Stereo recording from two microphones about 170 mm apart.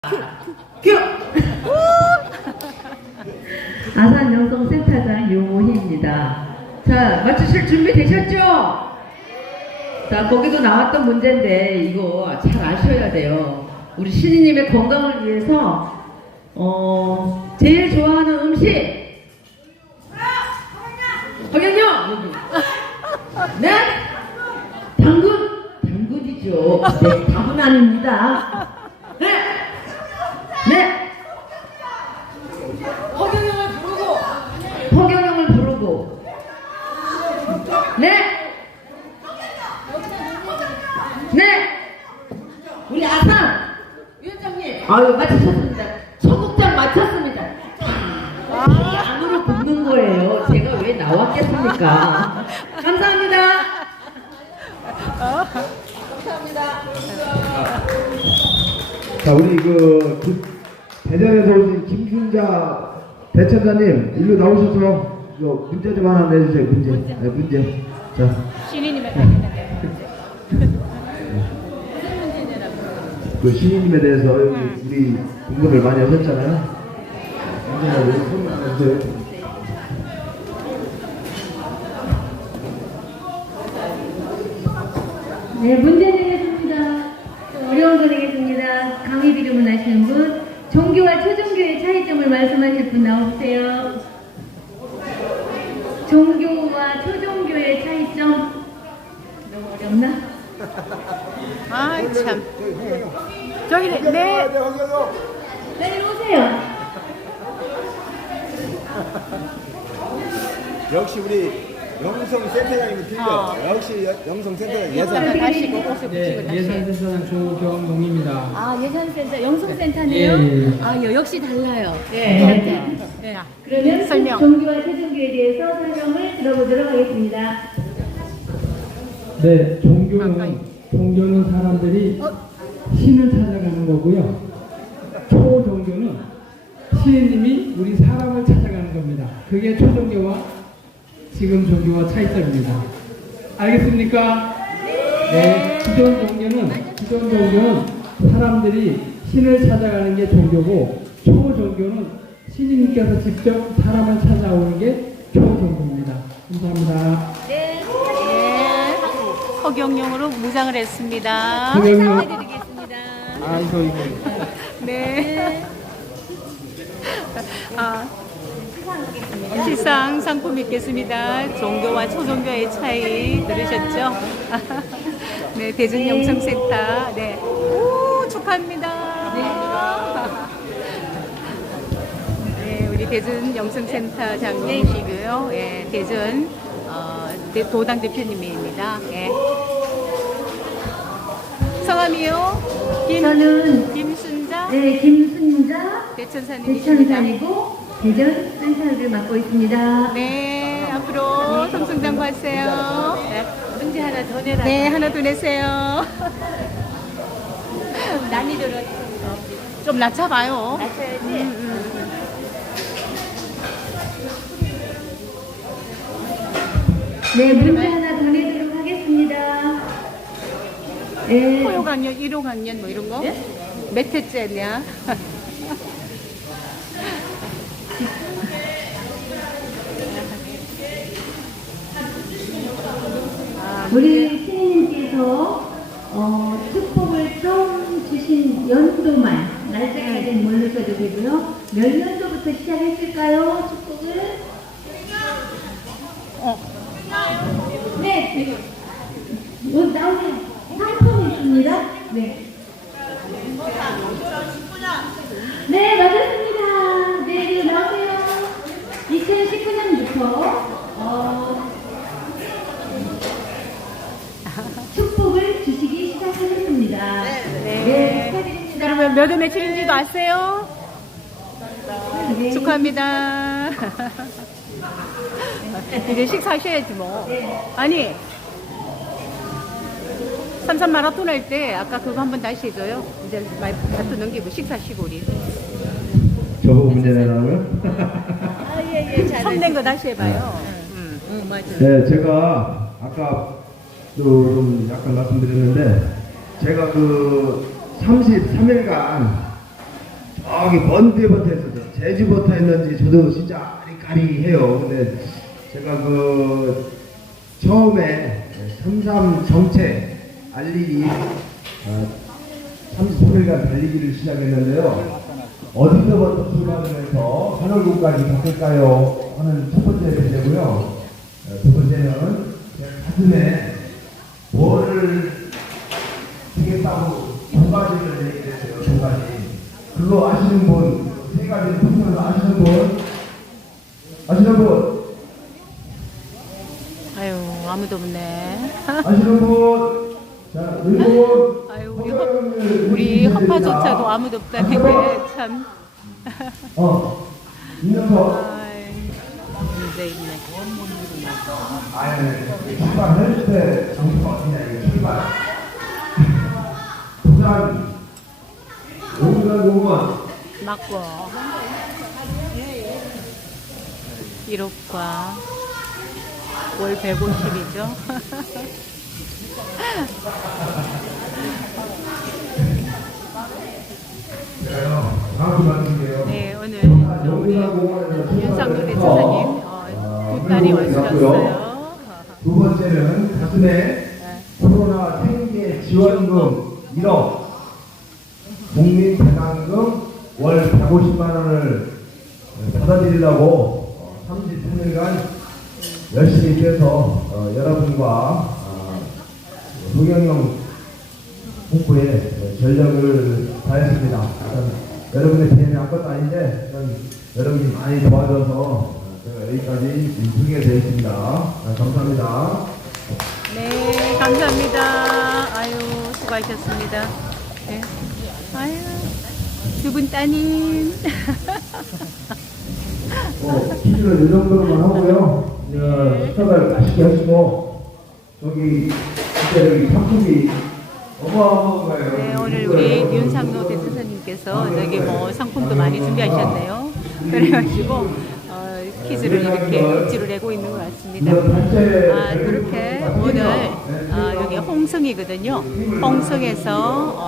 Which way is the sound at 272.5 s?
5° left (ahead or behind).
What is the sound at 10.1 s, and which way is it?
A man's voice, 75° right (ahead or behind).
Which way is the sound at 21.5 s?
60° right (ahead or behind).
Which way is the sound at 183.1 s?
5° left (ahead or behind).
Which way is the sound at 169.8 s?
Centre (ahead or behind).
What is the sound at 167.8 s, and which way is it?
A woman's voice, centre (ahead or behind).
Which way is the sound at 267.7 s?
15° left (ahead or behind).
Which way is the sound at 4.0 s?
70° right (ahead or behind).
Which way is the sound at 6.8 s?
70° right (ahead or behind).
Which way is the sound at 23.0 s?
15° left (ahead or behind).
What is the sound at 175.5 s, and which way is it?
Speech, centre (ahead or behind).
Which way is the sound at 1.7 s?
5° right (ahead or behind).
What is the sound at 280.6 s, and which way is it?
A woman's voice, 10° left (ahead or behind).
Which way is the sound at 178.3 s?
Centre (ahead or behind).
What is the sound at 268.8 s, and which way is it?
A woman's voice, 5° left (ahead or behind).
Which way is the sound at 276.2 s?
10° left (ahead or behind).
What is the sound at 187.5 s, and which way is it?
Speech, 5° left (ahead or behind).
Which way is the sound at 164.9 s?
5° left (ahead or behind).